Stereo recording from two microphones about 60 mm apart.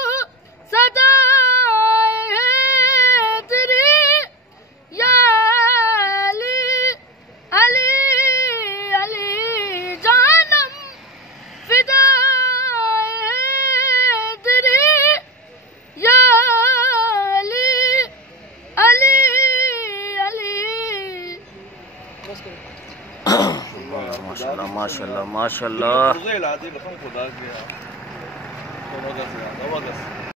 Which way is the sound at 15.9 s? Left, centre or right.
Left.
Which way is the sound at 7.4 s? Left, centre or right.
Left.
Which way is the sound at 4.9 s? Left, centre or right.
Left.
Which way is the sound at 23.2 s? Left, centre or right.
Left.